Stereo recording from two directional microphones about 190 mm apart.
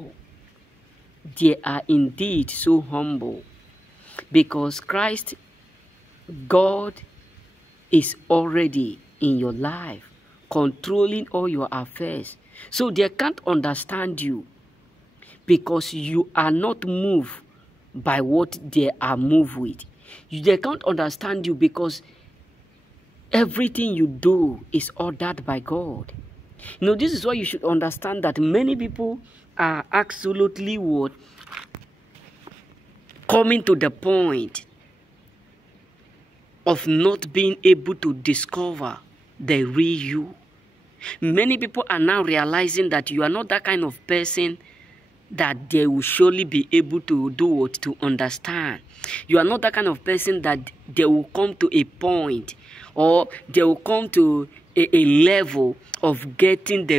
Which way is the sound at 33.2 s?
10° left (ahead or behind).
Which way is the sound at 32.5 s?
20° right (ahead or behind).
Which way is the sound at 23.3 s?
5° left (ahead or behind).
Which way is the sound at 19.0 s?
10° left (ahead or behind).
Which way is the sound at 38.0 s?
5° left (ahead or behind).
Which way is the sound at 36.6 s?
5° left (ahead or behind).